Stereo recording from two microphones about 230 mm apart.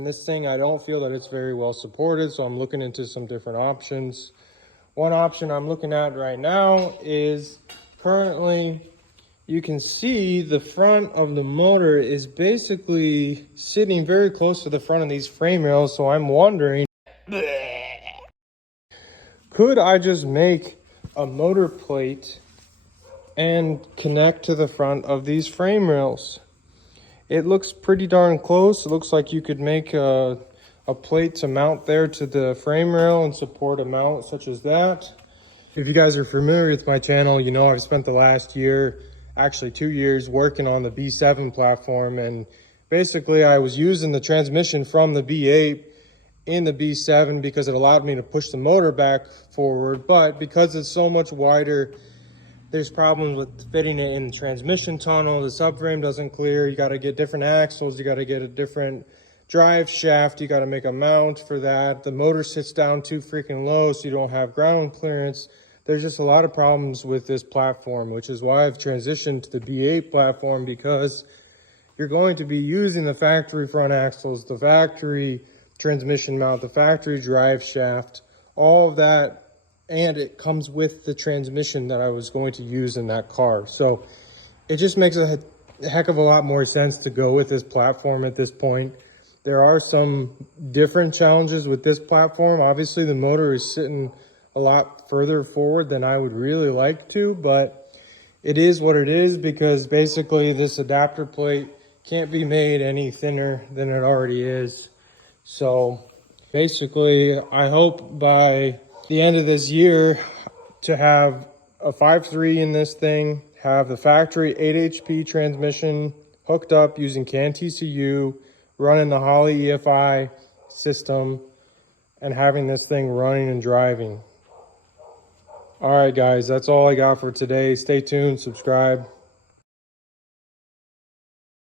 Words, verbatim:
This thing, I don't feel that it's very well supported, so I'm looking into some different options. One option I'm looking at right now is currently you can see the front of the motor is basically sitting very close to the front of these frame rails. So I'm wondering, could I just make a motor plate and connect to the front of these frame rails? It looks pretty darn close. It looks like you could make a, a plate to mount there to the frame rail and support a mount such as that. If you guys are familiar with my channel, you know I've spent the last year, actually two years, working on the B seven platform. And basically I was using the transmission from the B eight in the B seven because it allowed me to push the motor back forward. But because it's so much wider, there's problems with fitting it in the transmission tunnel. The subframe doesn't clear. You got to get different axles. You got to get a different drive shaft. You got to make a mount for that. The motor sits down too freaking low, so you don't have ground clearance. There's just a lot of problems with this platform, which is why I've transitioned to the B eight platform, because you're going to be using the factory front axles, the factory transmission mount, the factory drive shaft, all of that. And it comes with the transmission that I was going to use in that car. So it just makes a heck of a lot more sense to go with this platform at this point. There are some different challenges with this platform. Obviously, the motor is sitting a lot further forward than I would really like to, but it is what it is, because basically this adapter plate can't be made any thinner than it already is. So basically, I hope by the end of this year to have a five three in this thing, have the factory eight H P transmission hooked up using C A N T C U, running the Holley E F I system, and having this thing running and driving. All right, guys, that's all I got for today. Stay tuned, subscribe.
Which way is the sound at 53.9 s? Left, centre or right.
Right.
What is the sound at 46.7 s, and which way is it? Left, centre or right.
Speech, centre.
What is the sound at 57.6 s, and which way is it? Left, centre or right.
Speech, right.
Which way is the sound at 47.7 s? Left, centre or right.
Right.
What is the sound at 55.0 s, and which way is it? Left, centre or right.
Speech, right.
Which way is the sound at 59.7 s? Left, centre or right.
Right.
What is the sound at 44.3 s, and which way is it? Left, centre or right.
Speech, right.